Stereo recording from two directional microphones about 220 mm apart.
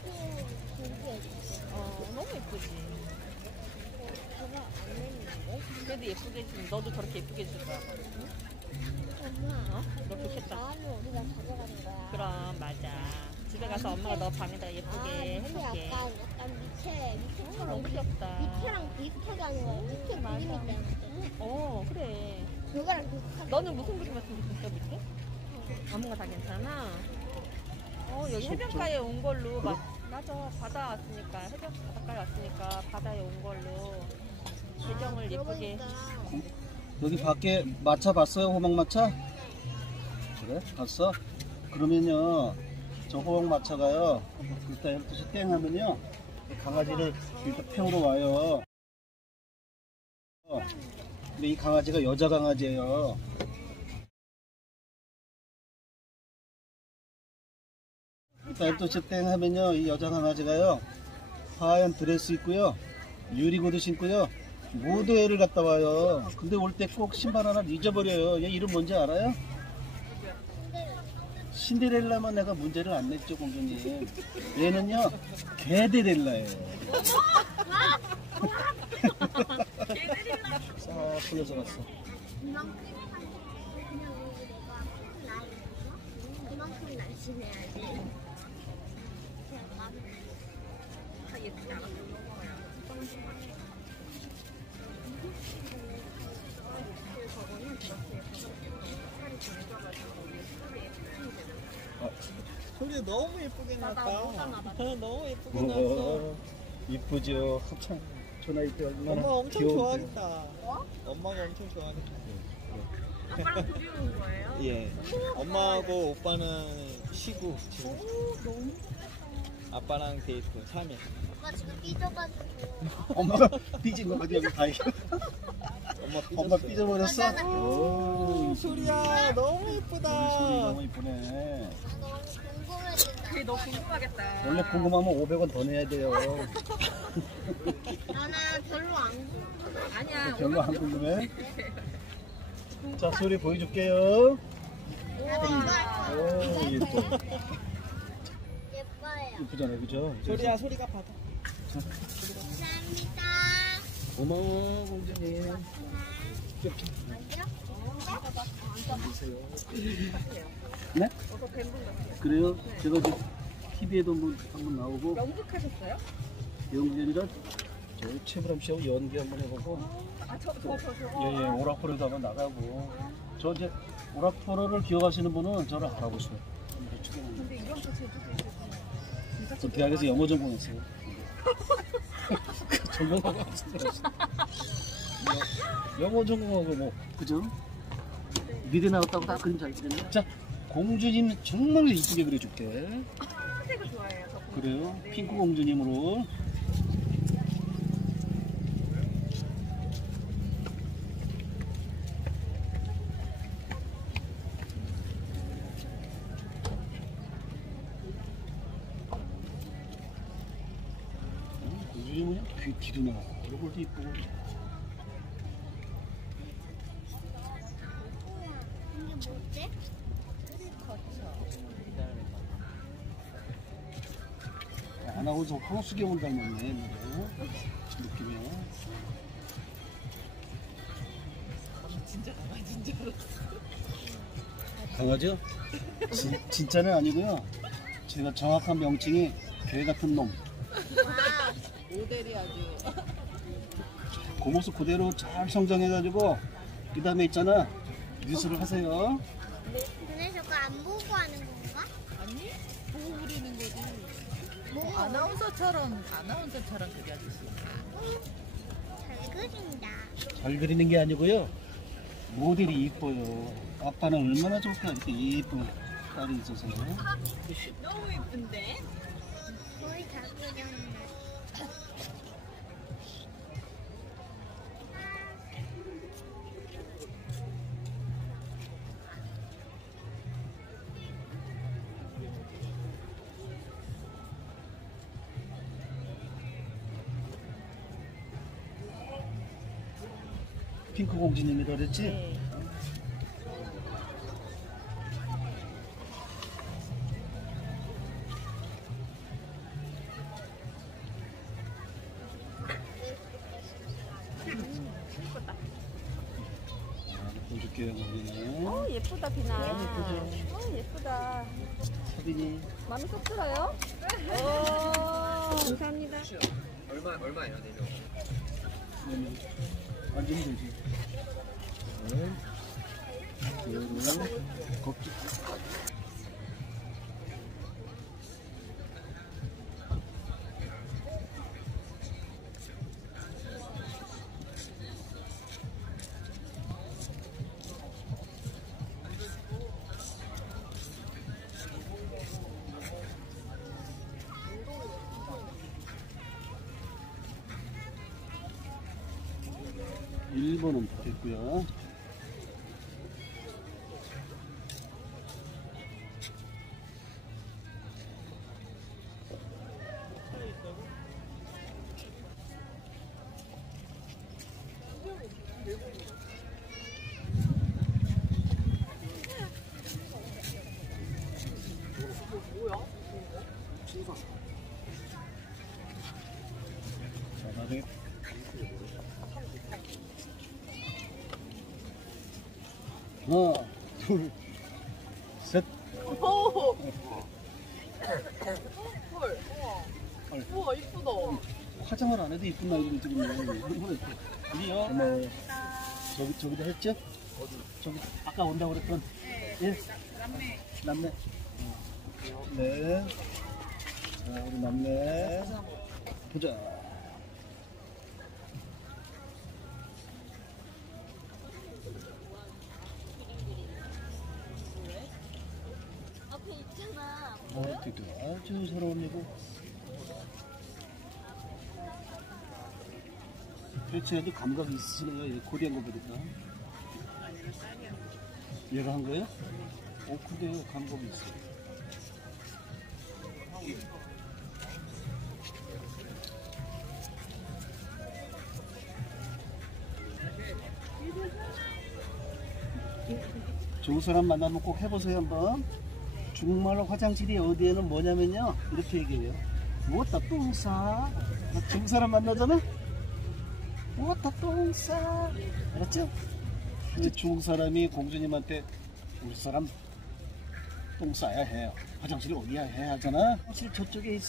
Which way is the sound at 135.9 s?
50° left (ahead or behind).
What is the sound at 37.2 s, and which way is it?
Speech, 25° left (ahead or behind).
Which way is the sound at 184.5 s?
20° left (ahead or behind).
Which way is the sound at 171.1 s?
30° left (ahead or behind).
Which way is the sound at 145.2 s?
55° left (ahead or behind).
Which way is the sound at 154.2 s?
50° left (ahead or behind).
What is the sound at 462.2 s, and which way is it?
Speech, 5° left (ahead or behind).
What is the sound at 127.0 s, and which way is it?
Speech, 5° left (ahead or behind).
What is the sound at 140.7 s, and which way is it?
Speech, 50° left (ahead or behind).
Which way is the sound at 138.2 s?
55° left (ahead or behind).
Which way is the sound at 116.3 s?
30° right (ahead or behind).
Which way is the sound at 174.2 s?
30° left (ahead or behind).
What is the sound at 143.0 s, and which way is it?
Speech, 35° left (ahead or behind).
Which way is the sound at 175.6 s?
30° left (ahead or behind).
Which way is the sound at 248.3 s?
5° left (ahead or behind).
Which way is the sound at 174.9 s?
10° left (ahead or behind).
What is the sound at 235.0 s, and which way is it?
Speech, 45° left (ahead or behind).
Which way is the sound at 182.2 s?
45° left (ahead or behind).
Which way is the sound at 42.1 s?
30° left (ahead or behind).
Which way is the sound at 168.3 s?
35° left (ahead or behind).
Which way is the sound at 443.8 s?
5° left (ahead or behind).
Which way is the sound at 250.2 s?
45° right (ahead or behind).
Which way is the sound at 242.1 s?
25° right (ahead or behind).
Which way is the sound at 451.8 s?
10° left (ahead or behind).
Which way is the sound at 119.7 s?
25° right (ahead or behind).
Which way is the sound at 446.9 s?
10° left (ahead or behind).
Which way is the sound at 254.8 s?
45° right (ahead or behind).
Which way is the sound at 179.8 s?
35° left (ahead or behind).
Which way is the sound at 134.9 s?
35° left (ahead or behind).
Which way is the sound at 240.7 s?
45° right (ahead or behind).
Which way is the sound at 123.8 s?
5° left (ahead or behind).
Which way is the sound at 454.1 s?
10° left (ahead or behind).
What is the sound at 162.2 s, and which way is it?
Speech, 5° left (ahead or behind).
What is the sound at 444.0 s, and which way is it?
Speech, 30° left (ahead or behind).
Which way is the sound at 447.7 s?
40° left (ahead or behind).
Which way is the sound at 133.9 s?
50° left (ahead or behind).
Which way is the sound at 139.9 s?
50° left (ahead or behind).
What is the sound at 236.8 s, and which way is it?
Speech, 30° left (ahead or behind).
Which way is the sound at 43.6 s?
5° left (ahead or behind).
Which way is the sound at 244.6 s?
Centre (ahead or behind).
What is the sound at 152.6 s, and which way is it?
Child singing, 50° right (ahead or behind).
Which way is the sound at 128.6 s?
30° right (ahead or behind).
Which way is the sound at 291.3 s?
40° left (ahead or behind).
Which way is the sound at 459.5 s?
35° left (ahead or behind).